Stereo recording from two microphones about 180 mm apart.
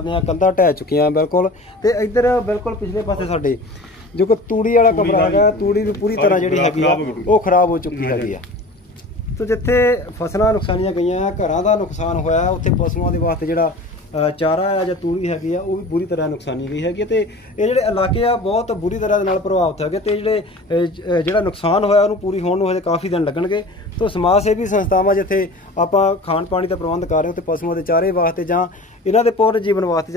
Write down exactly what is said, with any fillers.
कंधा ढह चुकियां बिल्कुल। ते इधर बिल्कुल पिछले पासे साडे जो कोई तूड़ी वाला कमरा है, तूड़ी भी पूरी तरह जिहड़ी हैगी आ वो खराब हो चुकी हैगी आ। तो जिथे फसलां नुकसानियां गईयां, घरां दा नुकसान होया, उत्थे पशुआं दे वास्ते जिहड़ा चारा है जां तूड़ी हैगी आ वो भी बुरी तरह नुकसानी गई हैगी। ते ये जिहड़े इलाके आ बहुत बुरी तरह दे नाल प्रभावित हैगे। ते जिहड़े जिहड़ा नुकसान होया उहनूं पूरी होण नूं हजे काफ़ी दिन लगणगे। तो समाज सेवी संस्थावां जिथे आपां खाण पाणी दा प्रबंध कर रहे हो ते पशुआं दे चारे वास्ते जां इन्हां दे पुनर जीवन वास्ते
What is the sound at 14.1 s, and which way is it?
Speech, 30° left (ahead or behind).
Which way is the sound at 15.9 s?
70° left (ahead or behind).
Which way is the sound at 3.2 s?
35° left (ahead or behind).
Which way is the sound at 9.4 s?
15° left (ahead or behind).